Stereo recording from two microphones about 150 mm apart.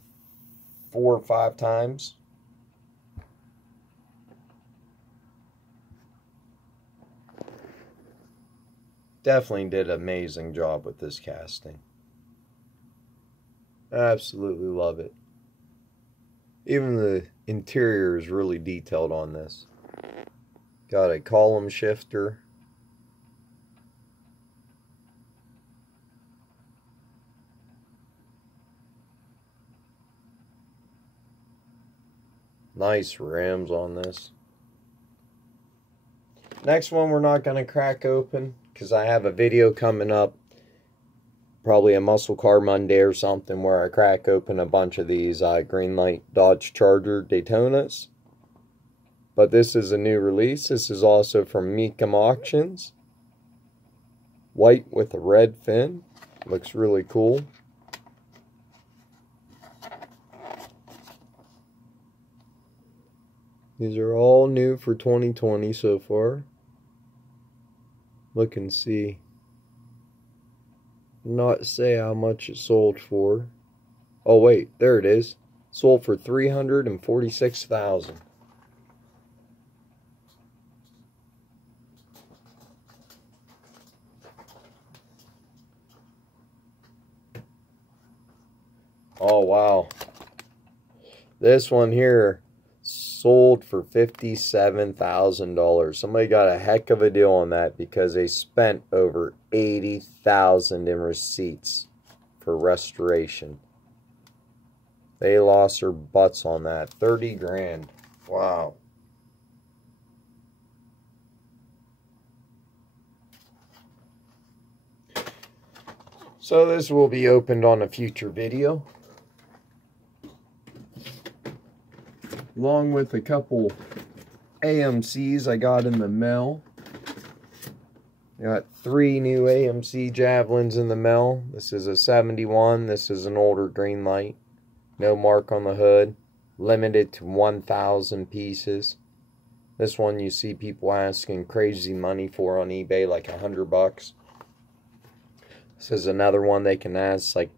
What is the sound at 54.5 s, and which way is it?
Speech, 15° left (ahead or behind).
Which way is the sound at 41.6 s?
10° left (ahead or behind).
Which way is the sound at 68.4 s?
10° left (ahead or behind).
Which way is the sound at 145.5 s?
10° left (ahead or behind).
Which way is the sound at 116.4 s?
5° left (ahead or behind).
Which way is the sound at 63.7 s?
10° left (ahead or behind).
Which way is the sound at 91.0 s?
5° left (ahead or behind).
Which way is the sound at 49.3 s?
15° left (ahead or behind).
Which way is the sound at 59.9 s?
15° left (ahead or behind).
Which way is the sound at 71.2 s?
10° left (ahead or behind).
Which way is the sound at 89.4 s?
10° left (ahead or behind).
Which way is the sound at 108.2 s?
Centre (ahead or behind).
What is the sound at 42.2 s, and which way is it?
Speech, 10° left (ahead or behind).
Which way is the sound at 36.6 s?
10° left (ahead or behind).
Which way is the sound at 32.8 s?
10° right (ahead or behind).